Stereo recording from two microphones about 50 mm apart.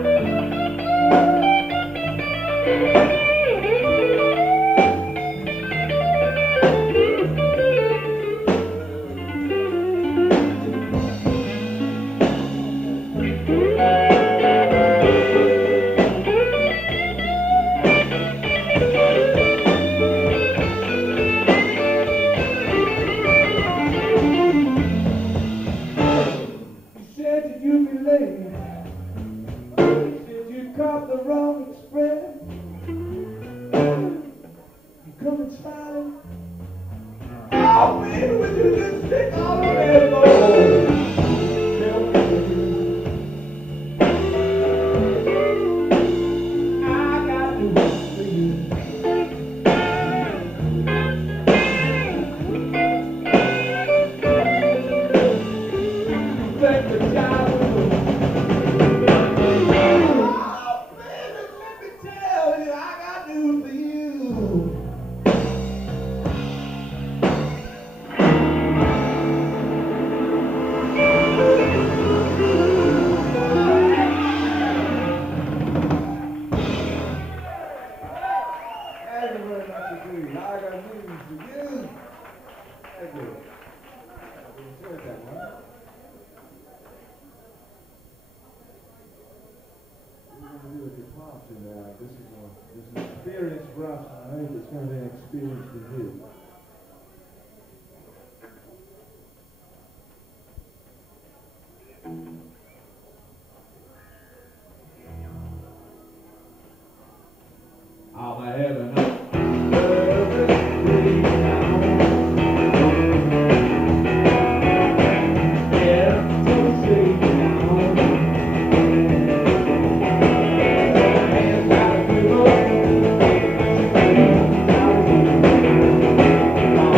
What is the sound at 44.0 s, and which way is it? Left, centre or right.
Music, centre.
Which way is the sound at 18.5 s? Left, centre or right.
Centre.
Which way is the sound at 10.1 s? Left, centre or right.
Centre.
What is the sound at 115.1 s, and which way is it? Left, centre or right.
Music, centre.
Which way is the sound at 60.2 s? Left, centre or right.
Left.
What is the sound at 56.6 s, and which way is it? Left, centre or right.
Music, centre.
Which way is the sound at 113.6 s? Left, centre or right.
Centre.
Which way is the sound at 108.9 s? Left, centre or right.
Centre.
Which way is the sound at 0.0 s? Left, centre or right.
Centre.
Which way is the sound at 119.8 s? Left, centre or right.
Left.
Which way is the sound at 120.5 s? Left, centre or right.
Centre.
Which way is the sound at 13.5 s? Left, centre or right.
Centre.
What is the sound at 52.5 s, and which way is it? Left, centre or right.
Music, centre.